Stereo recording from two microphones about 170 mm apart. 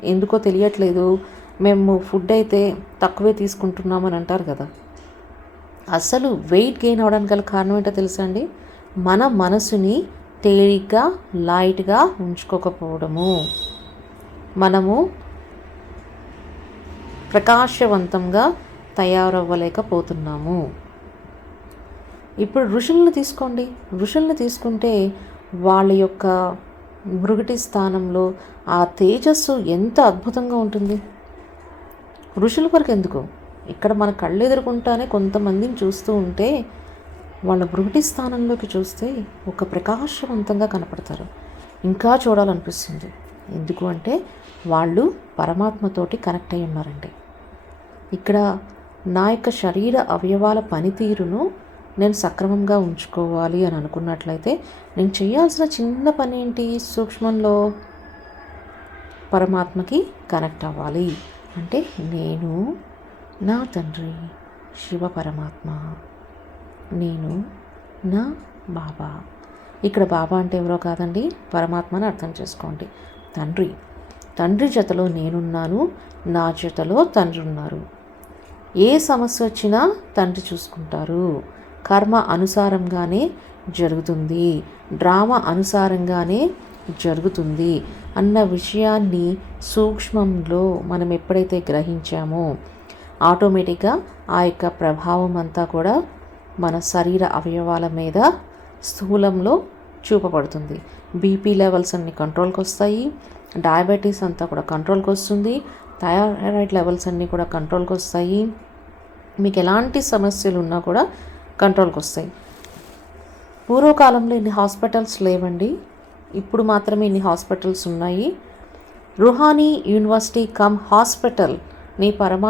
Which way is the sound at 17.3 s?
15° left (ahead or behind).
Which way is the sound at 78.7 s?
15° left (ahead or behind).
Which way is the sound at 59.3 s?
15° left (ahead or behind).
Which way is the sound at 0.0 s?
15° left (ahead or behind).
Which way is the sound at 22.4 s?
15° left (ahead or behind).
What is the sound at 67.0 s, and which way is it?
A woman's voice, 20° left (ahead or behind).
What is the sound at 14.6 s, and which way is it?
A woman's voice, 15° left (ahead or behind).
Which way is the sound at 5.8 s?
15° left (ahead or behind).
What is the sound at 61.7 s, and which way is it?
A woman's voice, 20° left (ahead or behind).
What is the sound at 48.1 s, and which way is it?
Speech, 15° left (ahead or behind).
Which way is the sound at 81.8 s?
15° left (ahead or behind).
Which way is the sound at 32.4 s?
15° left (ahead or behind).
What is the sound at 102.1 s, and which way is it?
A woman's voice, 15° left (ahead or behind).